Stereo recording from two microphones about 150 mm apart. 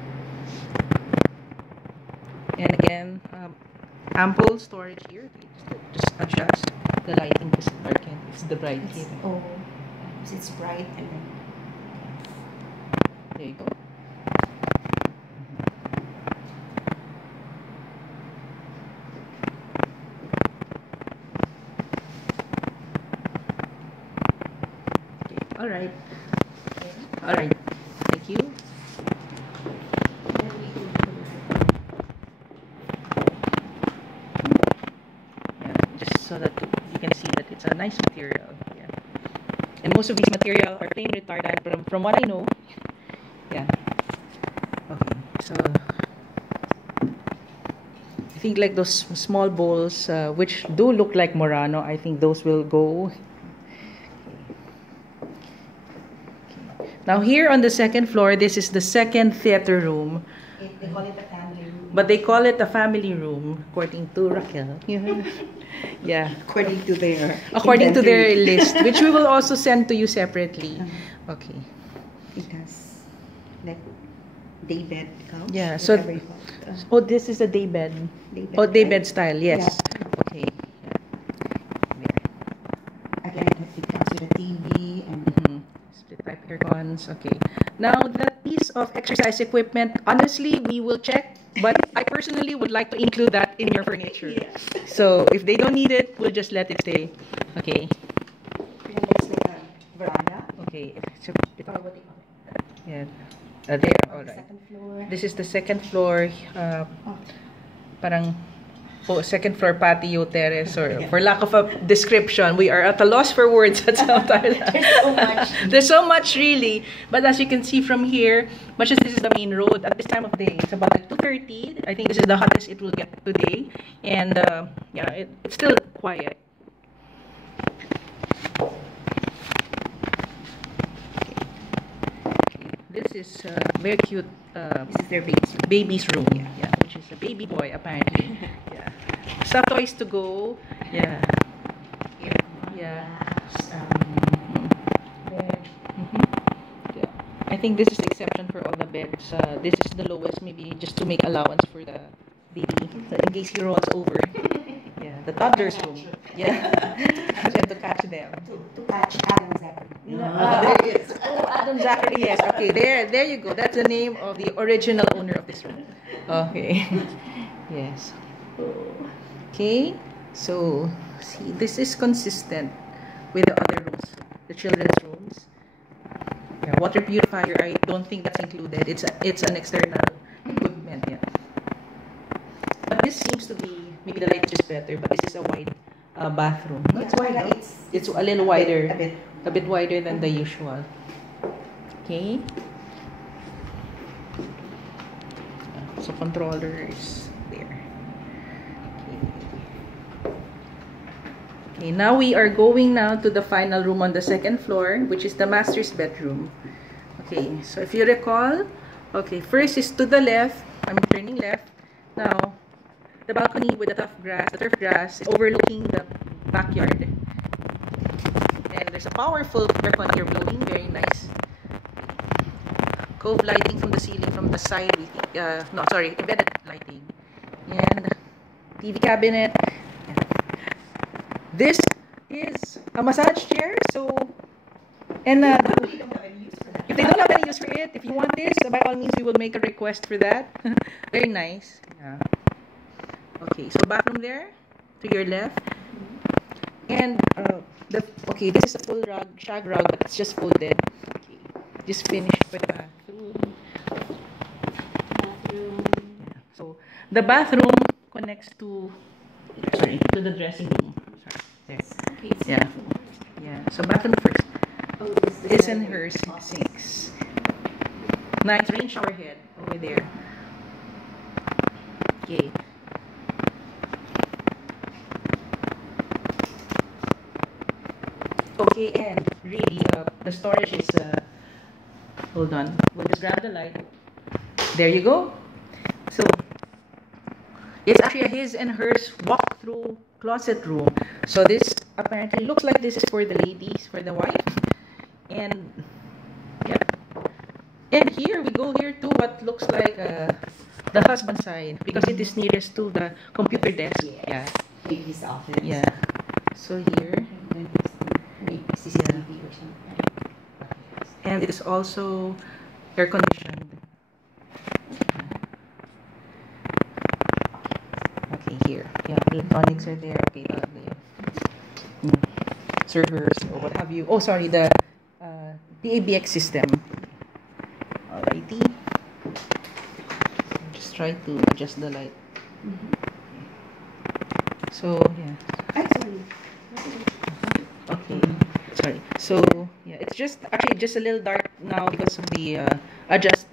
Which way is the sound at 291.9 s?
20° right (ahead or behind).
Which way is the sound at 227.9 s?
5° right (ahead or behind).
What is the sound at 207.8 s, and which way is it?
Speech, 5° right (ahead or behind).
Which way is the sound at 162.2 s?
10° right (ahead or behind).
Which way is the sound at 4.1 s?
Centre (ahead or behind).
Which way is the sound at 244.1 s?
Centre (ahead or behind).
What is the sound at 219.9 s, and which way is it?
Speech, 20° right (ahead or behind).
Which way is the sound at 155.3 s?
Centre (ahead or behind).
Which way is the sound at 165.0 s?
Centre (ahead or behind).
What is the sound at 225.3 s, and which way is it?
Speech, 15° right (ahead or behind).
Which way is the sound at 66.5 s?
65° left (ahead or behind).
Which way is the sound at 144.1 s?
Centre (ahead or behind).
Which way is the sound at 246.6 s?
20° right (ahead or behind).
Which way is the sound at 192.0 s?
Centre (ahead or behind).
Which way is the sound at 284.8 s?
15° left (ahead or behind).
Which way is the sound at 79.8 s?
5° left (ahead or behind).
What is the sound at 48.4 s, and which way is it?
Speech, 5° left (ahead or behind).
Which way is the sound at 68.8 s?
5° right (ahead or behind).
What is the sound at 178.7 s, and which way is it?
Chopping, 5° right (ahead or behind).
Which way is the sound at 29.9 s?
30° left (ahead or behind).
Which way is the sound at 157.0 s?
5° right (ahead or behind).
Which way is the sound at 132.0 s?
Centre (ahead or behind).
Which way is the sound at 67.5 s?
Centre (ahead or behind).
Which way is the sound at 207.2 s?
15° right (ahead or behind).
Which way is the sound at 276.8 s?
Centre (ahead or behind).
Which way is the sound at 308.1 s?
15° left (ahead or behind).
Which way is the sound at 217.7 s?
Centre (ahead or behind).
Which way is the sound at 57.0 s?
Centre (ahead or behind).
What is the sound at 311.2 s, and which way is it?
Speech, centre (ahead or behind).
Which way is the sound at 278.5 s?
Centre (ahead or behind).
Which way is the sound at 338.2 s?
Centre (ahead or behind).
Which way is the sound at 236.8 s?
10° left (ahead or behind).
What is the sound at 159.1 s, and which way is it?
Speech, 90° right.